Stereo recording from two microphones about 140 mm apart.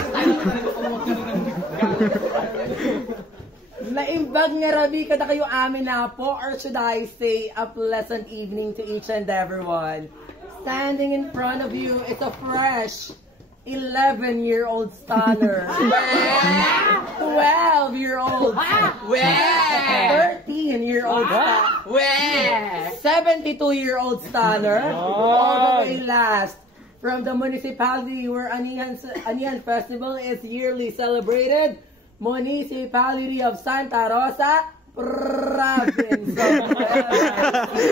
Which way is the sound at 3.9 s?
20° right (ahead or behind).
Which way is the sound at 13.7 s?
15° right (ahead or behind).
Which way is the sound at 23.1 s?
Centre (ahead or behind).